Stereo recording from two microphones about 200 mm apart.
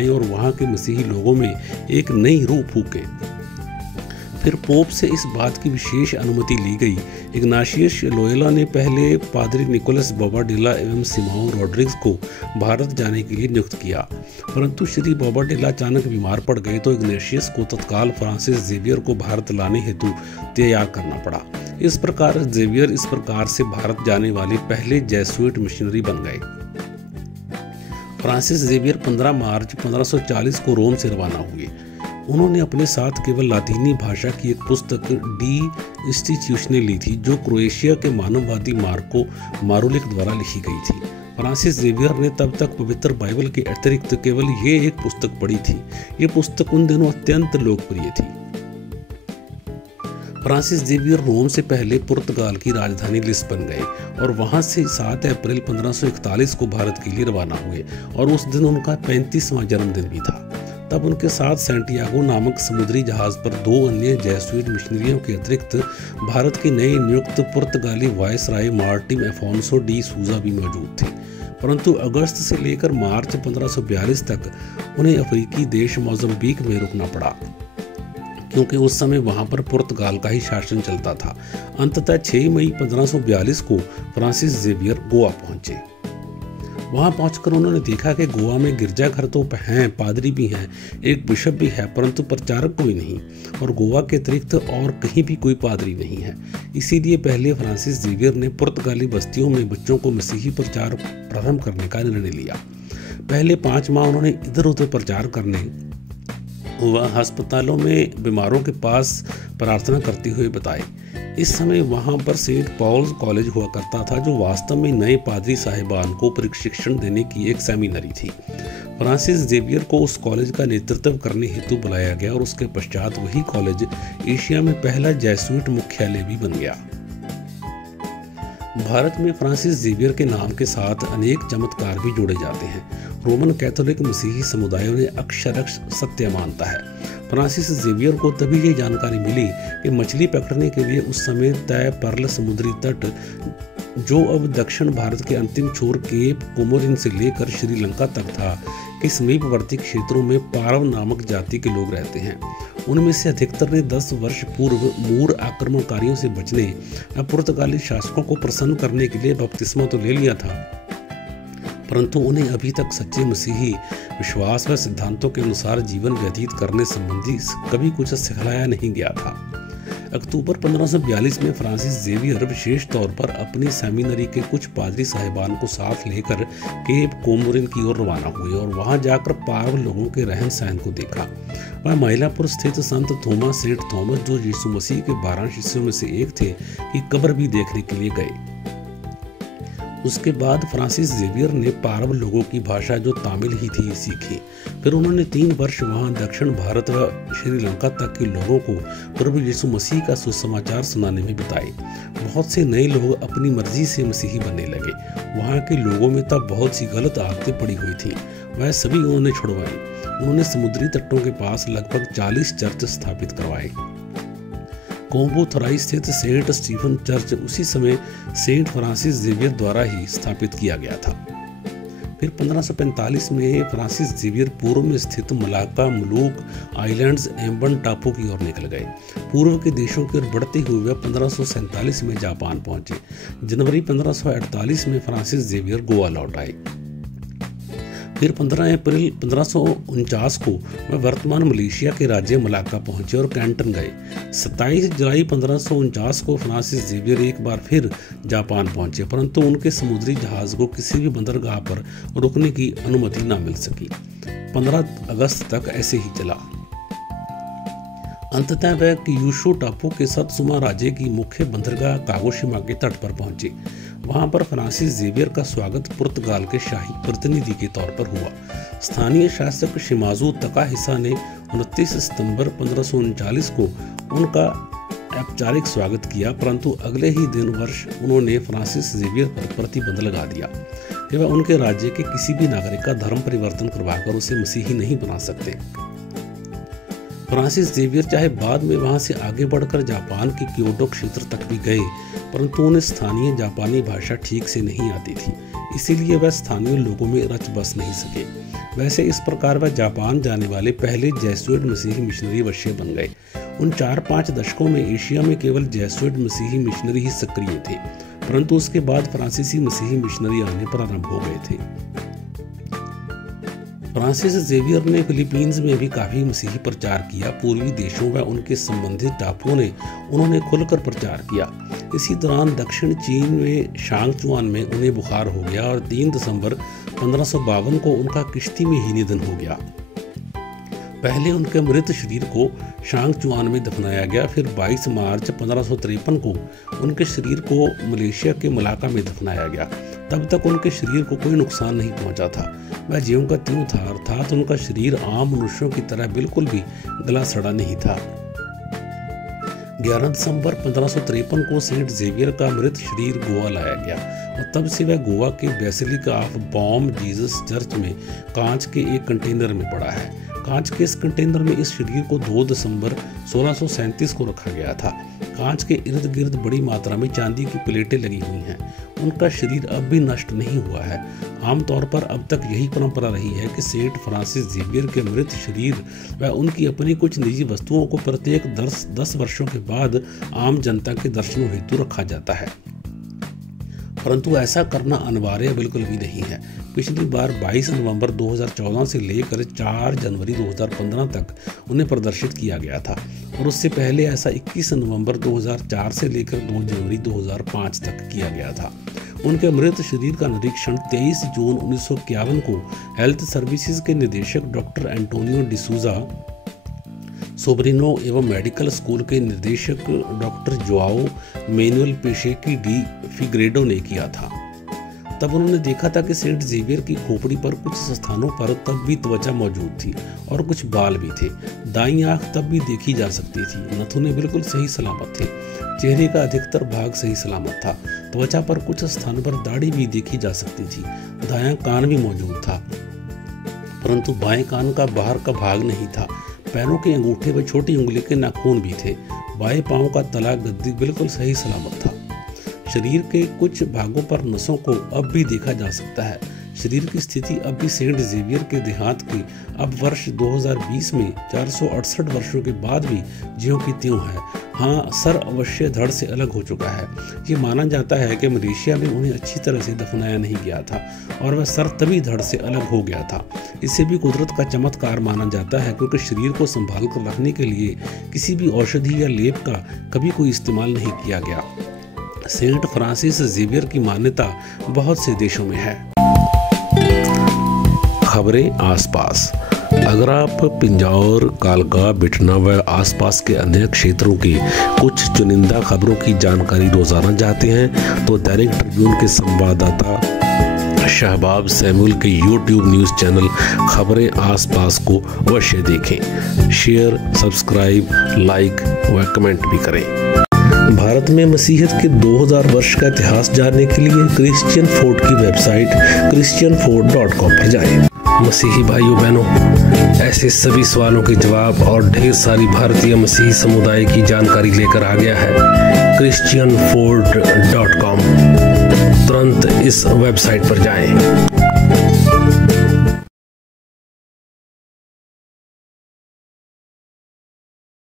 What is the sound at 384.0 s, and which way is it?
Speech, 50° left (ahead or behind).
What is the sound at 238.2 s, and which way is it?
Speech, 50° left (ahead or behind).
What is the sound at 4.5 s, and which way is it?
Speech, 60° left (ahead or behind).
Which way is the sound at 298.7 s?
50° left (ahead or behind).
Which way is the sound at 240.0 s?
50° left (ahead or behind).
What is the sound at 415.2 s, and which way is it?
Speech, 50° left (ahead or behind).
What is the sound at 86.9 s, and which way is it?
Speech, 50° left (ahead or behind).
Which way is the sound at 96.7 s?
50° left (ahead or behind).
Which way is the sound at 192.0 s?
50° left (ahead or behind).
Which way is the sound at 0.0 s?
55° left (ahead or behind).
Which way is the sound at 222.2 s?
50° left (ahead or behind).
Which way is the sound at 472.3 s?
50° left (ahead or behind).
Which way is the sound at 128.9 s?
50° left (ahead or behind).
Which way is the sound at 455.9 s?
50° left (ahead or behind).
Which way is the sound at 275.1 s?
50° left (ahead or behind).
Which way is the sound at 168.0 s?
50° left (ahead or behind).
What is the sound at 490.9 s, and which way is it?
Speech, 55° left (ahead or behind).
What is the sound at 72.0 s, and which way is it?
Speech, 50° left (ahead or behind).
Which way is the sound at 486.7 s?
50° left (ahead or behind).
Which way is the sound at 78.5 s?
50° left (ahead or behind).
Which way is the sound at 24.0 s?
50° left (ahead or behind).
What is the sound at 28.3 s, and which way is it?
Speech, 50° left (ahead or behind).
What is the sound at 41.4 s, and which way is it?
Speech, 50° left (ahead or behind).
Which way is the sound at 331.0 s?
50° left (ahead or behind).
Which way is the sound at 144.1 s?
50° left (ahead or behind).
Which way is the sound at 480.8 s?
50° left (ahead or behind).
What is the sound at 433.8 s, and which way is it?
Speech, 50° left (ahead or behind).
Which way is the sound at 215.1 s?
50° left (ahead or behind).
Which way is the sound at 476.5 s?
Centre (ahead or behind).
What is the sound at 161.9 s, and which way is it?
Speech, 50° left (ahead or behind).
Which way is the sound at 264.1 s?
55° left (ahead or behind).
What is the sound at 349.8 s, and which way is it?
Speech, 50° left (ahead or behind).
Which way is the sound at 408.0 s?
50° left (ahead or behind).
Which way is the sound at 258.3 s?
50° left (ahead or behind).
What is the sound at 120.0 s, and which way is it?
Speech, 50° left (ahead or behind).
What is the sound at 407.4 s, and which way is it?
Speech, 50° left (ahead or behind).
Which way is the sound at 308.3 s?
50° left (ahead or behind).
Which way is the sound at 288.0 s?
50° left (ahead or behind).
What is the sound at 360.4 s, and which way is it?
Speech, 50° left (ahead or behind).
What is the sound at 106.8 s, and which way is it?
Speech, 50° left (ahead or behind).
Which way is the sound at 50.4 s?
50° left (ahead or behind).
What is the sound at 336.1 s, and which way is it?
Speech, 50° left (ahead or behind).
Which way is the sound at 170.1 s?
50° left (ahead or behind).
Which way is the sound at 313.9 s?
50° left (ahead or behind).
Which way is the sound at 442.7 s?
50° left (ahead or behind).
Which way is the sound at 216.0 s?
50° left (ahead or behind).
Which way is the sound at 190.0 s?
50° left (ahead or behind).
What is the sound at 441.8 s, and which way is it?
Music, 50° left (ahead or behind).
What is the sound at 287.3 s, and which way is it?
Speech, 50° left (ahead or behind).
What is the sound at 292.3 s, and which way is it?
Speech, 50° left (ahead or behind).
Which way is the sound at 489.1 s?
50° left (ahead or behind).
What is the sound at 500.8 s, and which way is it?
Speech, 45° left (ahead or behind).